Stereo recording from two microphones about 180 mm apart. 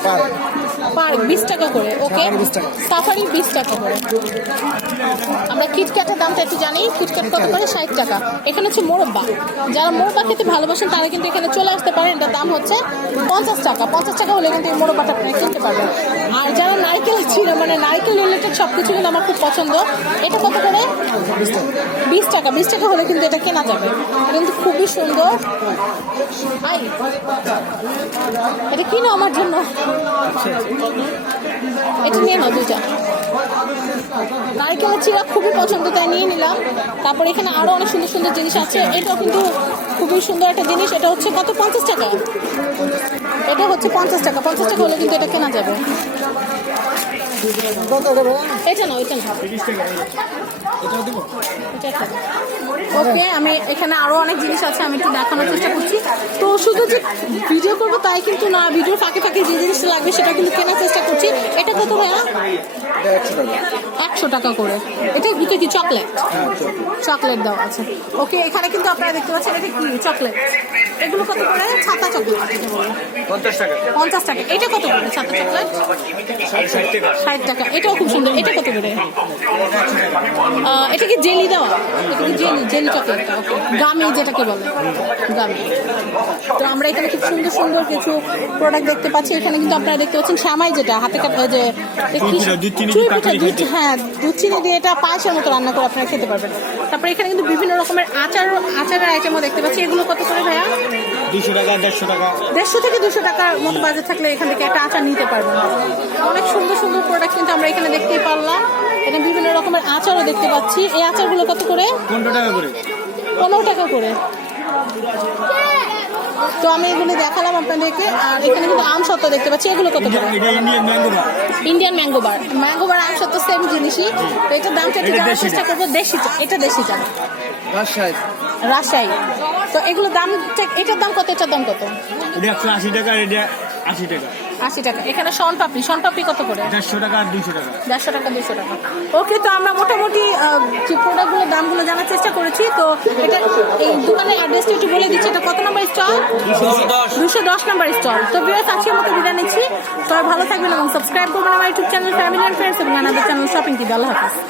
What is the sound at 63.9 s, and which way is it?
Speech, 25° left (ahead or behind).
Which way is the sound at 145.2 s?
15° left (ahead or behind).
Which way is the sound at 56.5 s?
25° left (ahead or behind).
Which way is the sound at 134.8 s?
10° left (ahead or behind).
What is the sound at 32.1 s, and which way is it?
Speech, 25° left (ahead or behind).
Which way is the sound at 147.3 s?
10° left (ahead or behind).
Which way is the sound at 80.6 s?
25° left (ahead or behind).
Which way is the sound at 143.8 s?
25° left (ahead or behind).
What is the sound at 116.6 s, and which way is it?
Speech, 20° left (ahead or behind).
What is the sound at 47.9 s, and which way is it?
Speech, 40° right (ahead or behind).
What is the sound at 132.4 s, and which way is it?
A man's voice, 45° left (ahead or behind).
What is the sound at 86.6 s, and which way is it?
Speech, 20° left (ahead or behind).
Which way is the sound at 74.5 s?
Centre (ahead or behind).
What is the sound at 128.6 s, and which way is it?
Speech, 15° left (ahead or behind).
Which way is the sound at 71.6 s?
15° left (ahead or behind).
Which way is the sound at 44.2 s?
25° left (ahead or behind).